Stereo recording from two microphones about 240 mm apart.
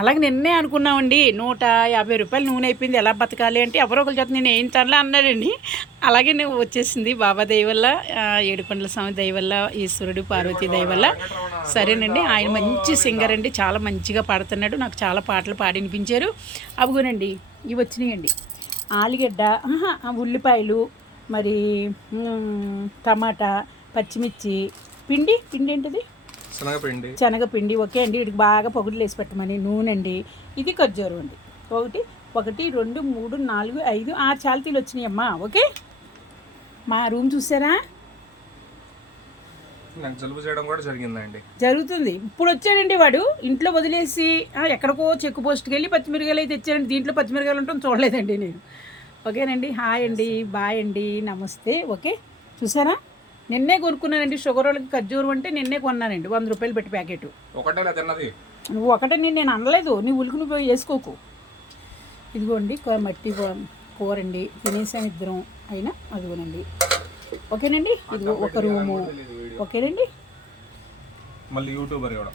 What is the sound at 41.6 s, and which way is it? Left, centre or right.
A woman's voice, centre.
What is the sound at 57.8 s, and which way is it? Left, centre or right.
A man's voice, right.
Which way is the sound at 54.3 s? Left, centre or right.
Centre.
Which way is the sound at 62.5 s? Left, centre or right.
Centre.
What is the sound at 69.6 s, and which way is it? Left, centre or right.
Speech, centre.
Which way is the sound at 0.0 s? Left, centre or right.
Centre.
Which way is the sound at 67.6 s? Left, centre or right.
Centre.